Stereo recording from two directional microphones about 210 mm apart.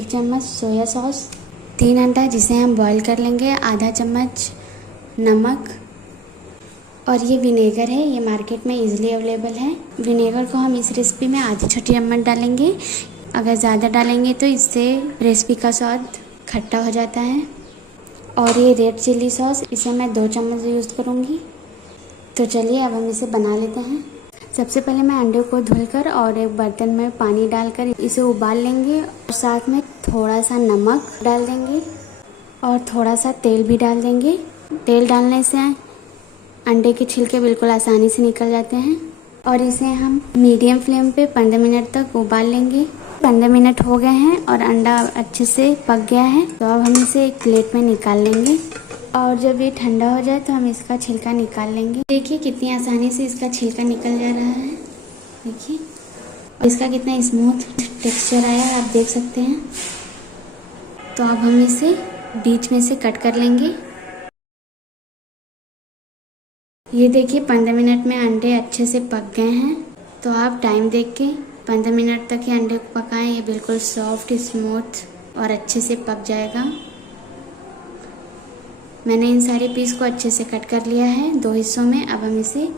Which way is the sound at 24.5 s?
40° left (ahead or behind).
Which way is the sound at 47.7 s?
45° left (ahead or behind).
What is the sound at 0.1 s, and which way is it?
Speech, 25° right (ahead or behind).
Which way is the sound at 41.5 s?
40° left (ahead or behind).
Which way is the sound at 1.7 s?
40° right (ahead or behind).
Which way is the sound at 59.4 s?
30° right (ahead or behind).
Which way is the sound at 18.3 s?
35° right (ahead or behind).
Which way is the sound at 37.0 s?
45° left (ahead or behind).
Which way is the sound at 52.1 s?
30° right (ahead or behind).